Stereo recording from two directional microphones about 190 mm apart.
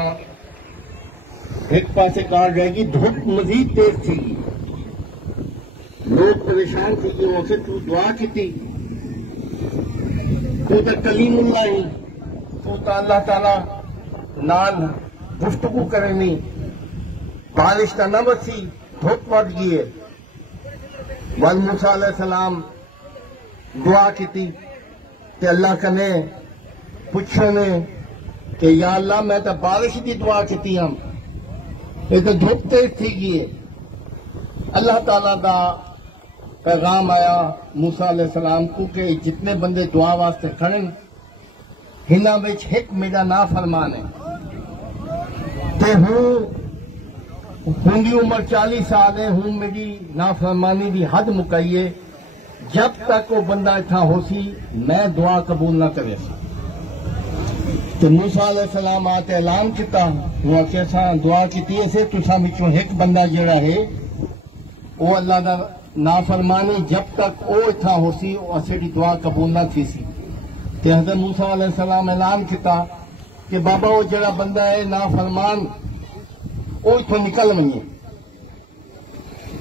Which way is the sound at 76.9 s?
25° right (ahead or behind).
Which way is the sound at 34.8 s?
20° right (ahead or behind).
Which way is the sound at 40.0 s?
25° right (ahead or behind).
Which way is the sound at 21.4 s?
20° right (ahead or behind).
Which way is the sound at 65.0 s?
25° right (ahead or behind).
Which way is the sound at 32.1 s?
25° right (ahead or behind).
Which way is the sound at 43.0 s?
20° right (ahead or behind).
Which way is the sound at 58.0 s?
35° right (ahead or behind).